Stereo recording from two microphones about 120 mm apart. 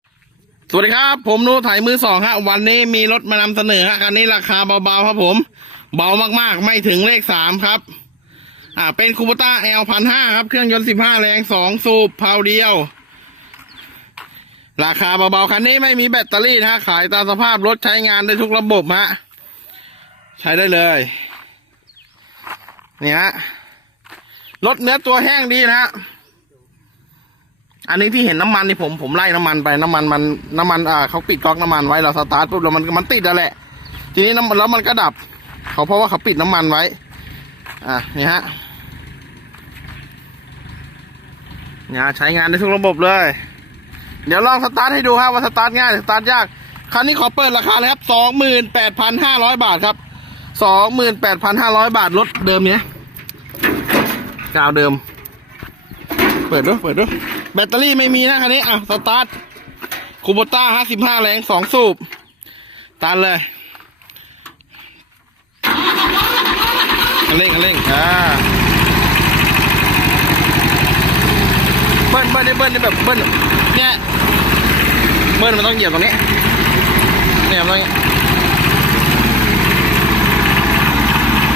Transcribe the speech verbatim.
สวัสดีครับผมนูถ่ายมือสองฮะวันนี้มีรถมานำเสนอฮะคันนี้ราคาเบาๆครับผมเบามากๆไม่ถึงเลขสามครับอ่าเป็นคูโบต้า แอล พันห้าครับเครื่องยนต์สิบห้าแรงสองสูบเพาเดียวราคาเบาๆคันนี้ไม่มีแบตเตอรี่นะขายตามสภาพรถใช้งานได้ทุกระบบฮะใช้ได้เลยนี่ฮะรถเนื้อตัวแห้งดีนะฮะอันนี้ที่เห็นน้ำมันนี่ผมผมไล่น้ำมันไปน้ำมันมันน้ำมันอ่าเขาปิดก๊อกน้ำมันไว้เราสตาร์ทปุ๊บแล้วมันมันติดแล้วแหละทีนี้น้ำมันแล้วมันก็ดับเขาเพราะว่าเขาปิดน้ำมันไว้อ่านี่ฮะเนี่ยใช้งานได้ทุกระบบเลยเดี๋ยวลองสตาร์ทให้ดูครับว่าสตาร์ทง่ายสตาร์ทยากคันนี้ขอเปิดราคาเลยครับสองหมื่นแปดพันห้าร้อยบาทครับสองหมื่นแปดพันห้าร้อยบาทรถเดิมเนี้ยกาวเดิมเปิดดูเปิดดูแบตเตอรี่ไม่มีนะคันนี้อ่ะสตาร์ทคูโบต้าห้าสิบห้าแรงสองสูบตันเลยคันเร่งคันเร่งอ่าเบิ้ลเบิ้ลได้เบิ้ลได้แบบเบิ้ลเนี่ยเบิ้ลมันต้องเหยียบตรงนี้เนี่ยมันต้อง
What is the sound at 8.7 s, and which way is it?
Speech, 75° right (ahead or behind).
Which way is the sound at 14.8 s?
55° right (ahead or behind).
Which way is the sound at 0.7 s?
40° right (ahead or behind).